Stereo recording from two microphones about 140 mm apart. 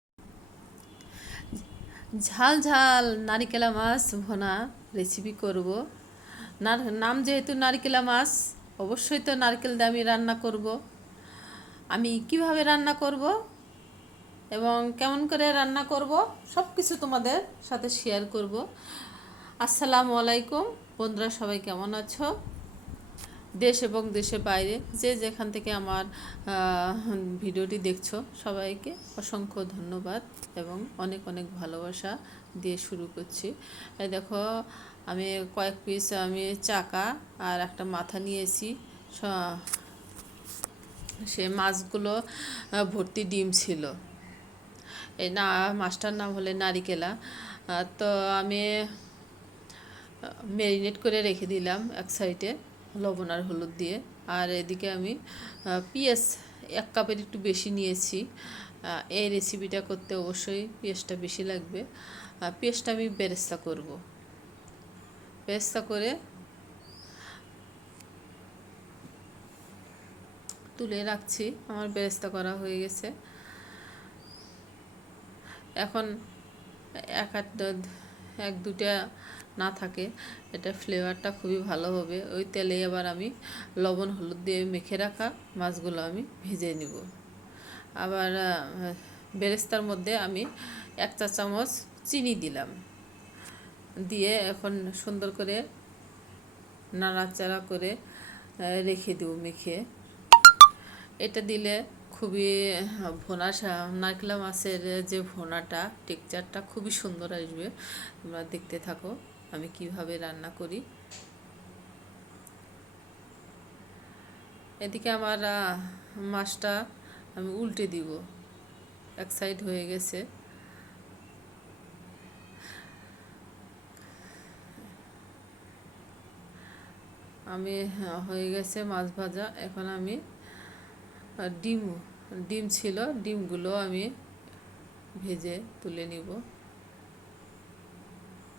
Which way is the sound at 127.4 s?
10° right (ahead or behind).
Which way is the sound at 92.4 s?
10° right (ahead or behind).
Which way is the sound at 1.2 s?
5° right (ahead or behind).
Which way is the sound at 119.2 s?
10° right (ahead or behind).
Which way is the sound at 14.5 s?
5° right (ahead or behind).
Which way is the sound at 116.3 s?
10° right (ahead or behind).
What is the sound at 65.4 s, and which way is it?
A woman's voice, centre (ahead or behind).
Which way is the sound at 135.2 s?
10° right (ahead or behind).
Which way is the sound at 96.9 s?
15° right (ahead or behind).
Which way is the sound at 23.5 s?
5° right (ahead or behind).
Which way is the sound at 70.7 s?
5° right (ahead or behind).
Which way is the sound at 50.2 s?
5° right (ahead or behind).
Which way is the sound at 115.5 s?
10° right (ahead or behind).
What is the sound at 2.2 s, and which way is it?
A woman's voice, 5° right (ahead or behind).